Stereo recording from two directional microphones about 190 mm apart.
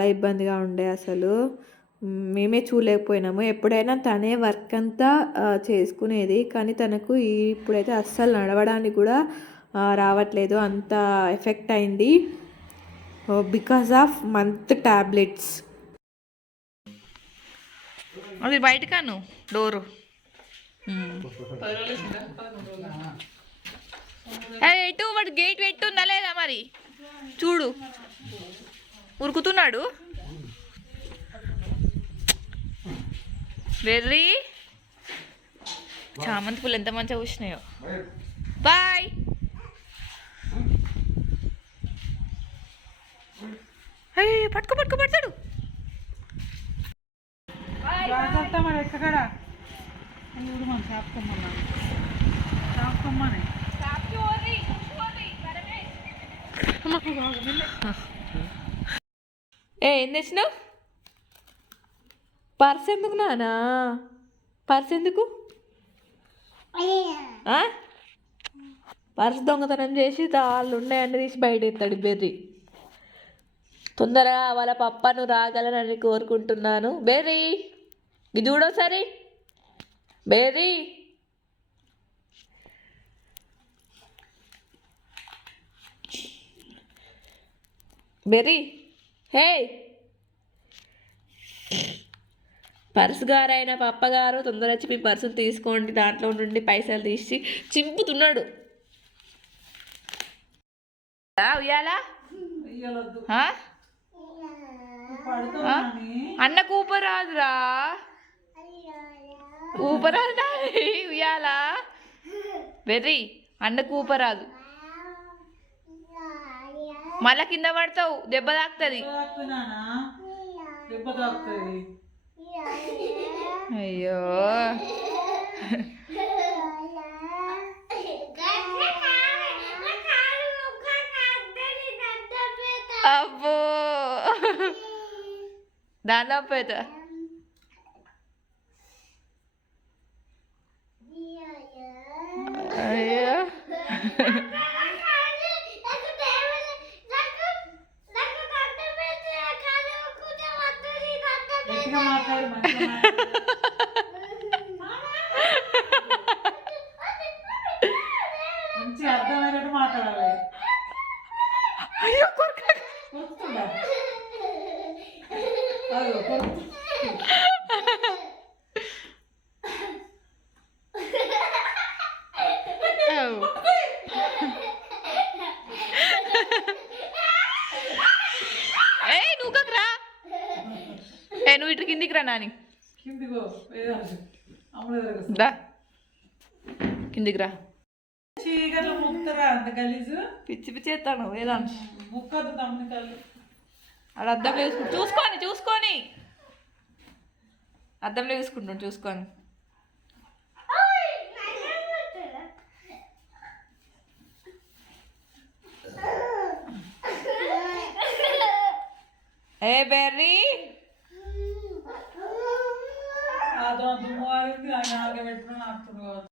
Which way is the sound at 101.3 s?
10° right (ahead or behind).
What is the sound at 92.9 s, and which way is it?
A woman's voice, 30° right (ahead or behind).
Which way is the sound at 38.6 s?
15° right (ahead or behind).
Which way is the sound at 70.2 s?
10° right (ahead or behind).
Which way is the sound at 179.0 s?
Centre (ahead or behind).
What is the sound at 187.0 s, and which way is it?
Speech, 5° left (ahead or behind).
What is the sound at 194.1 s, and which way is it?
A woman's voice, 5° right (ahead or behind).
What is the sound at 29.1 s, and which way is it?
Speech, 10° right (ahead or behind).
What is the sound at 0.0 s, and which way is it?
A woman's voice, 15° left (ahead or behind).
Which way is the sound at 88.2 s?
15° right (ahead or behind).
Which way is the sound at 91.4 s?
35° right (ahead or behind).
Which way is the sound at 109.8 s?
Centre (ahead or behind).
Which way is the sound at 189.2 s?
55° right (ahead or behind).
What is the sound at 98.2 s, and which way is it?
A woman's voice, 20° right (ahead or behind).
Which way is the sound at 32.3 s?
10° right (ahead or behind).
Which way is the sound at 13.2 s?
15° left (ahead or behind).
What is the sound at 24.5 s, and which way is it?
A woman's voice, centre (ahead or behind).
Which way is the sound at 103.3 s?
Centre (ahead or behind).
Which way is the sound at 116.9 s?
Centre (ahead or behind).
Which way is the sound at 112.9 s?
Centre (ahead or behind).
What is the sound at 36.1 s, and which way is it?
Speech, 5° right (ahead or behind).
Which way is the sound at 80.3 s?
20° right (ahead or behind).